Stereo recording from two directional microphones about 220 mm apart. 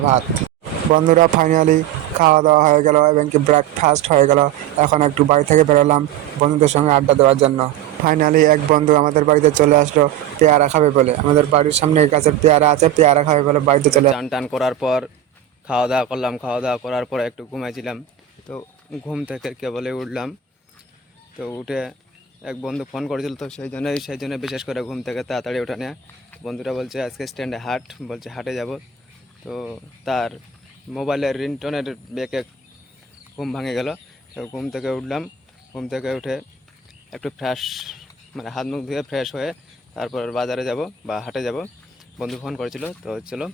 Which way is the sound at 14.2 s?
Centre (ahead or behind).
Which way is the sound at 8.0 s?
40° right (ahead or behind).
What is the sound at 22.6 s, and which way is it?
Speech, centre (ahead or behind).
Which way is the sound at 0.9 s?
40° right (ahead or behind).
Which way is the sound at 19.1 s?
5° right (ahead or behind).